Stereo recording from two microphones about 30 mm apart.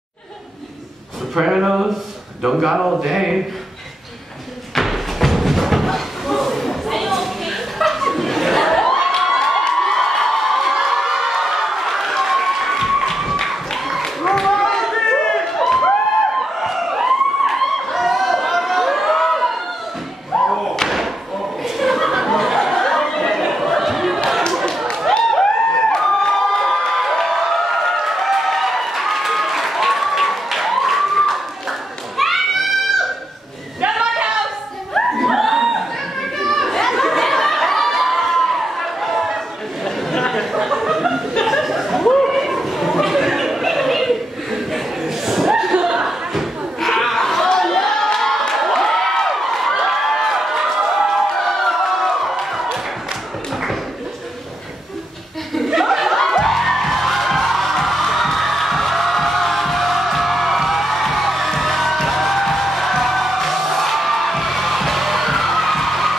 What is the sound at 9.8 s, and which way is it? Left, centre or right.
Crowd, centre.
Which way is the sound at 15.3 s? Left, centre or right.
Centre.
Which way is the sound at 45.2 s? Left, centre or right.
Centre.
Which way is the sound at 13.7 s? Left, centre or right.
Centre.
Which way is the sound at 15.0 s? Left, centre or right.
Left.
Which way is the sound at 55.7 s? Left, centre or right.
Centre.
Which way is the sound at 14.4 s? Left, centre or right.
Centre.